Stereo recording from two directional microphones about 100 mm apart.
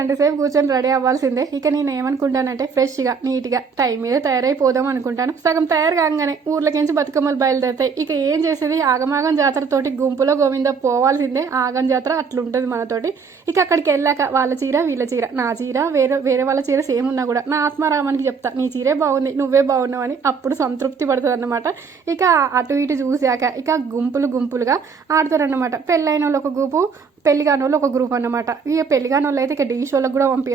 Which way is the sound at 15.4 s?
30° right (ahead or behind).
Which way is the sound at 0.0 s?
35° right (ahead or behind).